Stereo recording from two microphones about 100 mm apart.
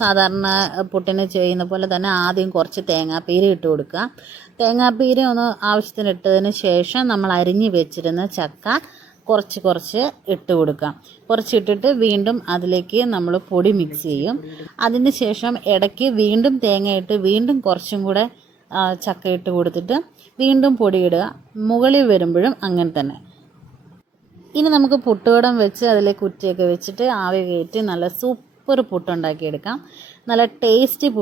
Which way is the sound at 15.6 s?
20° right (ahead or behind).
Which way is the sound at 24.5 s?
20° right (ahead or behind).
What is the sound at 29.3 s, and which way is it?
A woman's voice, 25° right (ahead or behind).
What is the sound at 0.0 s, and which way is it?
A woman's voice, 20° right (ahead or behind).